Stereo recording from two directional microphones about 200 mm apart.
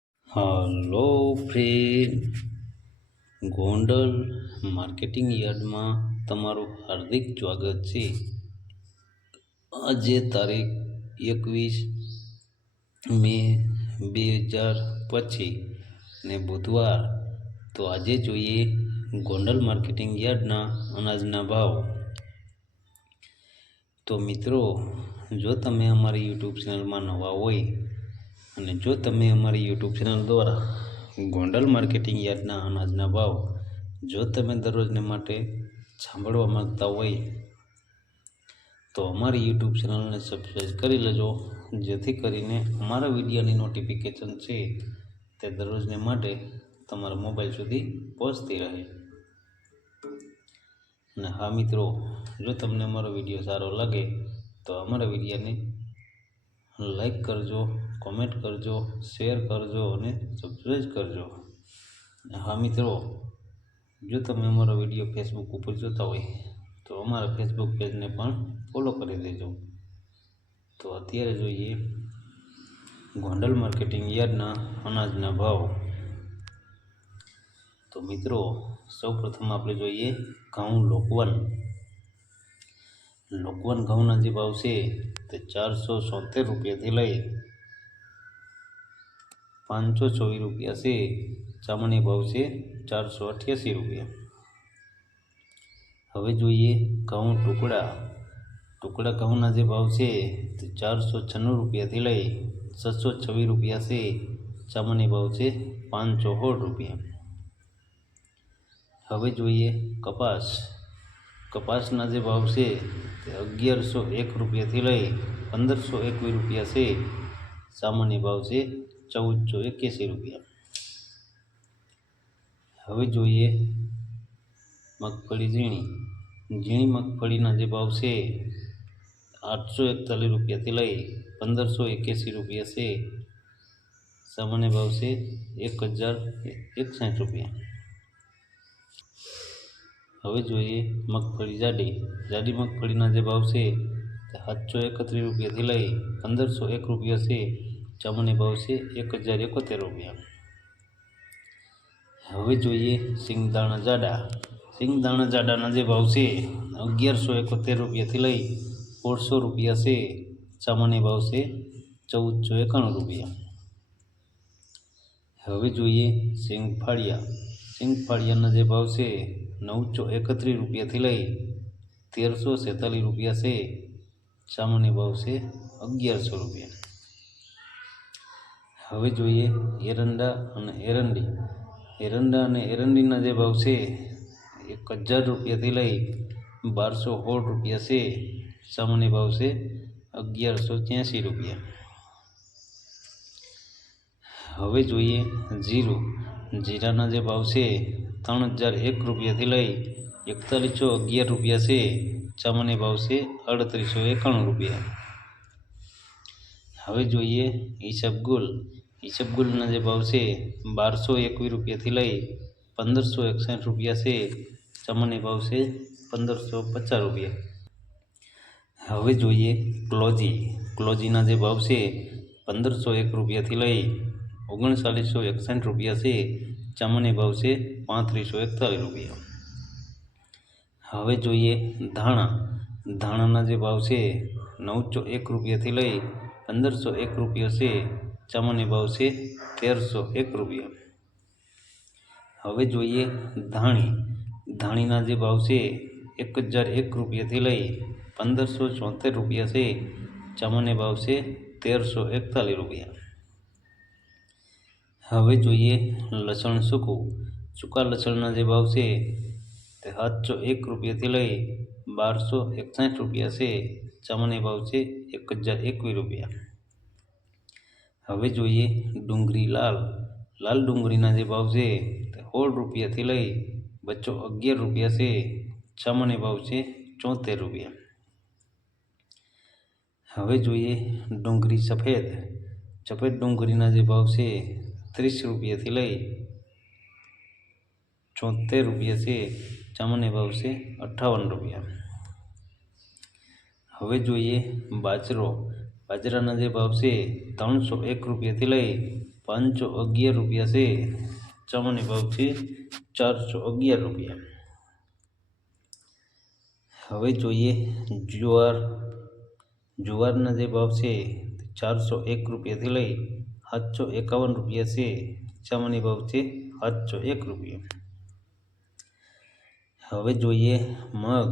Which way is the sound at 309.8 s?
Centre (ahead or behind).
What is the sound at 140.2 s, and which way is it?
A man's voice, 10° left (ahead or behind).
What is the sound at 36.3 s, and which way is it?
Speech, 25° left (ahead or behind).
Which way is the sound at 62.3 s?
15° left (ahead or behind).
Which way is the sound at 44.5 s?
25° left (ahead or behind).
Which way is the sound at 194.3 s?
5° left (ahead or behind).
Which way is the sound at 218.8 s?
10° left (ahead or behind).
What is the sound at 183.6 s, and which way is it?
A man's voice, 15° left (ahead or behind).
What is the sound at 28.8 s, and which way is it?
Speech, 25° left (ahead or behind).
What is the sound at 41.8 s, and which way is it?
A man's voice, 10° left (ahead or behind).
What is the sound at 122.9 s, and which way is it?
A man's voice, 5° left (ahead or behind).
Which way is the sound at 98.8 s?
5° left (ahead or behind).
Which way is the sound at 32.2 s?
25° left (ahead or behind).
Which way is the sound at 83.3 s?
10° left (ahead or behind).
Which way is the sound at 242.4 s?
5° left (ahead or behind).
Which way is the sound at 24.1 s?
25° left (ahead or behind).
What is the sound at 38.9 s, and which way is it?
Speech, 20° left (ahead or behind).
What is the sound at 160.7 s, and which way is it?
Speech, 10° left (ahead or behind).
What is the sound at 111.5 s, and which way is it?
A man's voice, 5° left (ahead or behind).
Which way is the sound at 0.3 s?
25° left (ahead or behind).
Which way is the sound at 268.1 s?
5° left (ahead or behind).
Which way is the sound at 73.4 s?
10° left (ahead or behind).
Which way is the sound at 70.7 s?
10° left (ahead or behind).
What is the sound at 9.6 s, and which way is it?
A man's voice, 25° left (ahead or behind).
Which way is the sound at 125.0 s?
5° left (ahead or behind).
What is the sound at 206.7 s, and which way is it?
A man's voice, 10° left (ahead or behind).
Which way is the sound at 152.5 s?
10° left (ahead or behind).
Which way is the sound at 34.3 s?
25° left (ahead or behind).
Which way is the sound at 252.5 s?
5° left (ahead or behind).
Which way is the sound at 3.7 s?
25° left (ahead or behind).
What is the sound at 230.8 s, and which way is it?
A man's voice, 5° left (ahead or behind).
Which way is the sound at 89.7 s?
5° left (ahead or behind).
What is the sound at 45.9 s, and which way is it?
Speech, 20° left (ahead or behind).